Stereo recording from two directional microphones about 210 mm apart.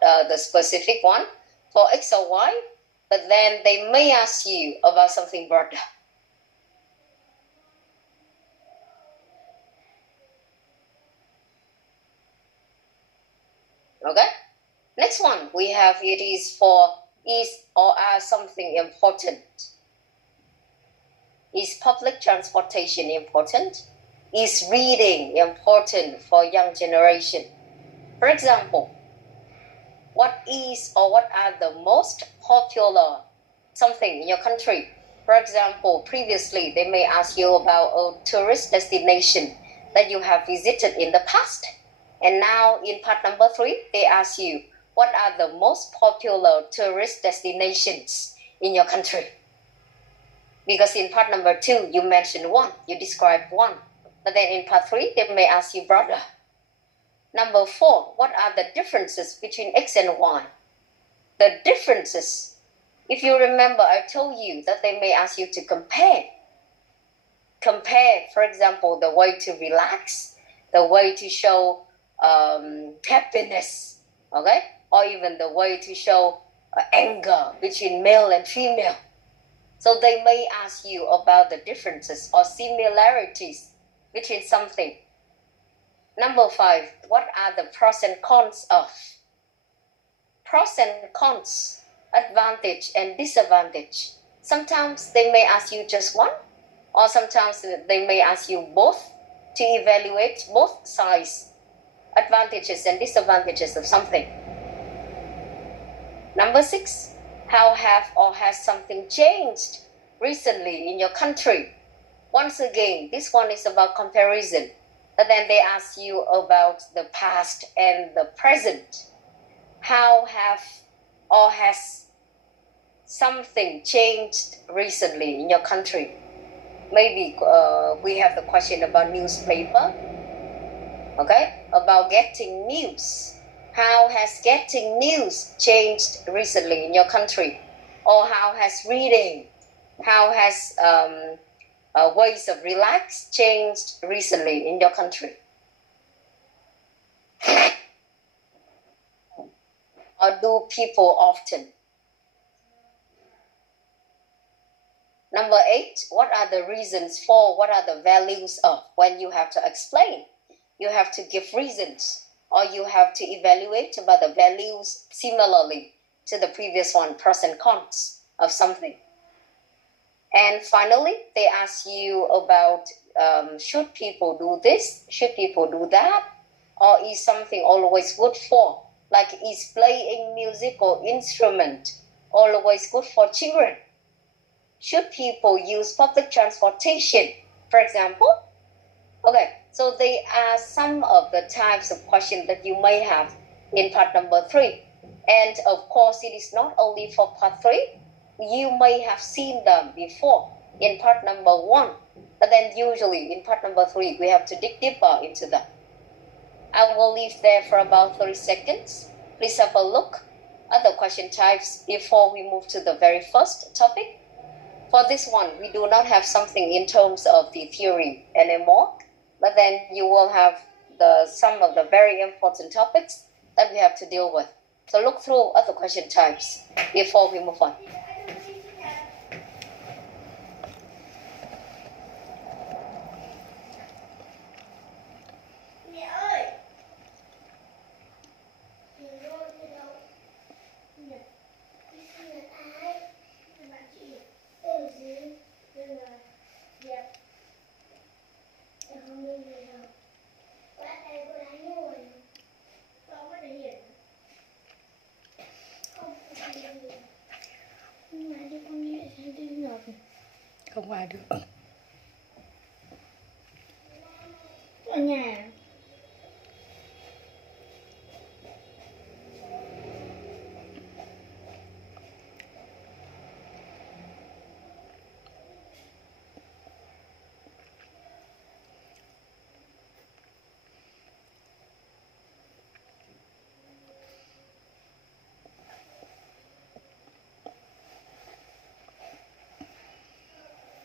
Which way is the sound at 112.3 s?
50° left (ahead or behind).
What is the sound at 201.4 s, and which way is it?
A woman's voice, 50° left (ahead or behind).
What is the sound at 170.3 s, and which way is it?
A woman's voice, 50° left (ahead or behind).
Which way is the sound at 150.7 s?
50° left (ahead or behind).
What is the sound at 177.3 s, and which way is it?
A woman's voice, 50° left (ahead or behind).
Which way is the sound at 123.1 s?
50° left (ahead or behind).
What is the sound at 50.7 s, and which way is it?
Speech, 50° left (ahead or behind).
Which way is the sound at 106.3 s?
50° left (ahead or behind).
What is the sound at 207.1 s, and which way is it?
A woman's voice, 50° left (ahead or behind).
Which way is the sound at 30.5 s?
50° left (ahead or behind).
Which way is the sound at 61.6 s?
50° left (ahead or behind).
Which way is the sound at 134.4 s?
50° left (ahead or behind).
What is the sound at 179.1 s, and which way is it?
A woman's voice, 50° left (ahead or behind).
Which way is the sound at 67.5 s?
50° left (ahead or behind).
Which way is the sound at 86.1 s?
50° left (ahead or behind).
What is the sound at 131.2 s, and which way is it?
A woman's voice, 50° left (ahead or behind).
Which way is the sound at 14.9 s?
50° left (ahead or behind).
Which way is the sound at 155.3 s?
50° left (ahead or behind).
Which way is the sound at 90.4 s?
50° left (ahead or behind).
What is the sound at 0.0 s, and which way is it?
A woman's voice, 50° left (ahead or behind).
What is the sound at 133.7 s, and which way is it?
A woman's voice, 50° left (ahead or behind).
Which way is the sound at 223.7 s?
50° left (ahead or behind).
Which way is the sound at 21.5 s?
50° left (ahead or behind).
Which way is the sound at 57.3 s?
50° left (ahead or behind).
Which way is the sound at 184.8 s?
50° left (ahead or behind).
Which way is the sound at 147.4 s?
50° left (ahead or behind).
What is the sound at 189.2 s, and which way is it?
A woman's voice, 50° left (ahead or behind).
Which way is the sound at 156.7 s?
50° left (ahead or behind).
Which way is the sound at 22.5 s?
50° left (ahead or behind).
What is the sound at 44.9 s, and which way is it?
Speech, 50° left (ahead or behind).